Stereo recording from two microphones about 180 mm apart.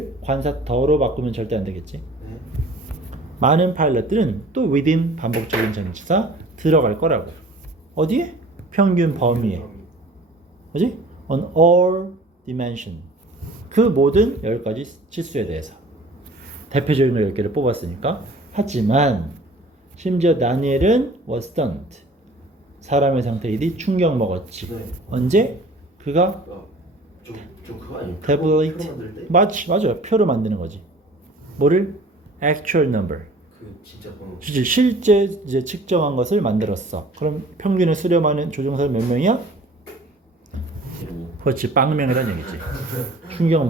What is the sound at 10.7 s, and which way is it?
Speech, 45° right (ahead or behind).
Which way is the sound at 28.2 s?
45° right (ahead or behind).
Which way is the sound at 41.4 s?
50° right (ahead or behind).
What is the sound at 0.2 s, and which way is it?
Speech, 35° right (ahead or behind).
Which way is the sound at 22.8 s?
40° right (ahead or behind).